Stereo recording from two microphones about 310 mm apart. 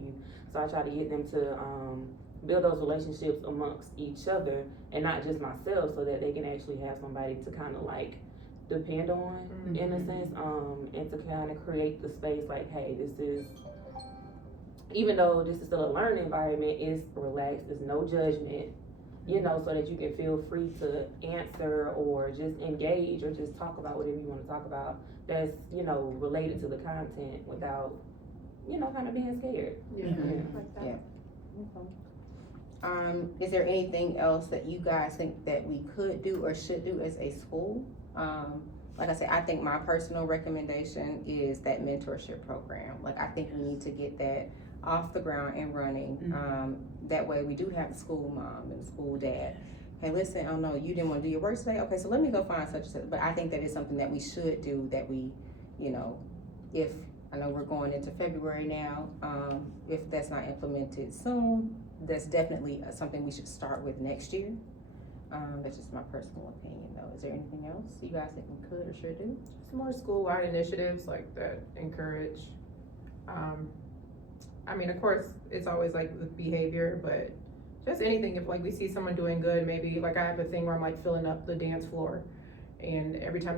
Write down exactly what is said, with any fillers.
So I try to get them to um, build those relationships amongst each other and not just myself, so that they can actually have somebody to kind of like depend on, mm-hmm. in a sense, um, and to kind of create the space like, hey, this is, even though this is still a learning environment, it's relaxed, there's no judgment, you know, so that you can feel free to answer or just engage or just talk about whatever you want to talk about that's, you know, related to the content without, you know, kind of being scared. Yeah. Mm-hmm. Like that. Yeah. Okay. Um, is there anything else that you guys think that we could do or should do as a school? Um, like I said, I think my personal recommendation is that mentorship program. Like, I think we need to get that off the ground and running. Mm-hmm. Um, that way we do have the school mom and the school dad. Hey, listen, oh no, you didn't want to do your work today? Okay, so let me go find such and such. But I think that is something that we should do, that we, you know, if, I know we're going into February now, um, if that's not implemented soon, that's definitely something we should start with next year. Um, that's just my personal opinion though. Is there anything else you guys think we could or should do? Some more school-wide initiatives like that encourage, um, I mean, of course, it's always like the behavior, but just anything, if like we see someone doing good, maybe like I have a thing where I'm like filling up the dance floor, and every time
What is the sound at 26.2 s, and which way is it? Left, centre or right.
A woman's voice, centre.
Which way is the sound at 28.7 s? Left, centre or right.
Centre.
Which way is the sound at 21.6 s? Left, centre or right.
Centre.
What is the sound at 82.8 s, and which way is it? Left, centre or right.
A woman's voice, centre.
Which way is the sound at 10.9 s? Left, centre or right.
Centre.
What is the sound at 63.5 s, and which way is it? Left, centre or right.
A woman's voice, centre.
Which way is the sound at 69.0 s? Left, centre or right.
Centre.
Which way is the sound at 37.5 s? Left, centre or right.
Centre.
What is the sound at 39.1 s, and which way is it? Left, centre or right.
A woman's voice, centre.